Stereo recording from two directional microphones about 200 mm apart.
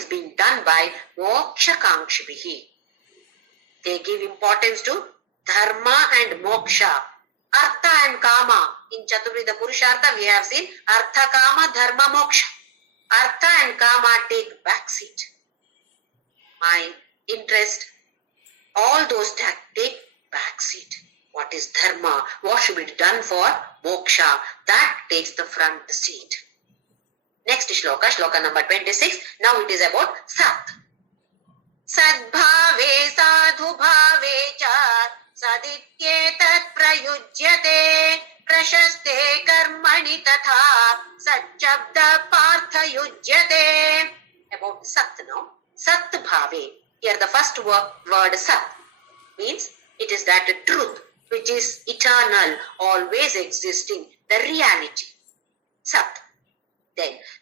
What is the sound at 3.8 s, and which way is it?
A woman's voice, 55° right (ahead or behind).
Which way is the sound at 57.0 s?
55° right (ahead or behind).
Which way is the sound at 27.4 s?
55° right (ahead or behind).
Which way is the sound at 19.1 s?
55° right (ahead or behind).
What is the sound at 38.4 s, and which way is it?
Female singing, 55° right (ahead or behind).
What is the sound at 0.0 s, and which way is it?
A woman's voice, 55° right (ahead or behind).